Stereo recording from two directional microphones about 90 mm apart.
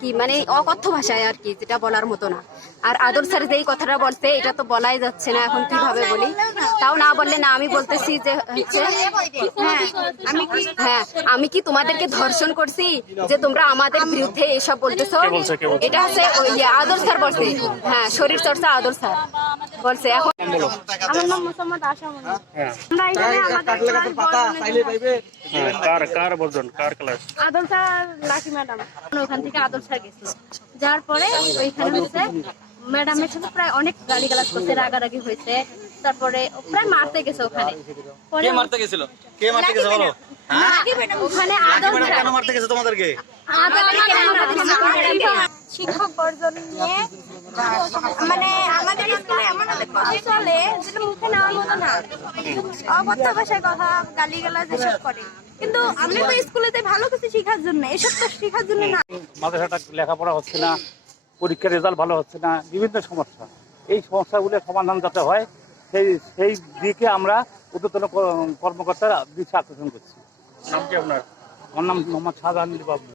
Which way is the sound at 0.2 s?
25° left (ahead or behind).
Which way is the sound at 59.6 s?
35° left (ahead or behind).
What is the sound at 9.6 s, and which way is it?
A woman's voice, 20° left (ahead or behind).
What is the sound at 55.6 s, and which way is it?
A woman's voice, 30° left (ahead or behind).